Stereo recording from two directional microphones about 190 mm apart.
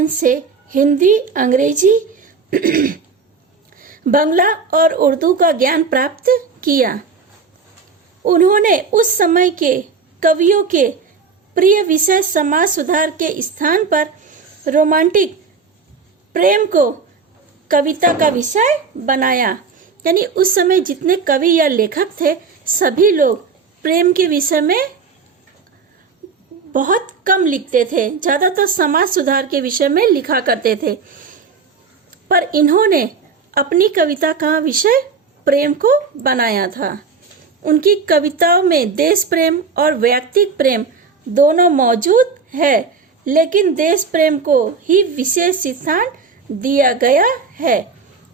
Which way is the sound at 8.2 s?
45° right (ahead or behind).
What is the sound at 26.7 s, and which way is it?
A woman's voice, 45° right (ahead or behind).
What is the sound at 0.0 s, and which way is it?
A woman's voice, 45° right (ahead or behind).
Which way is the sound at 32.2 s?
50° right (ahead or behind).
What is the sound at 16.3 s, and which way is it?
A woman's voice, 45° right (ahead or behind).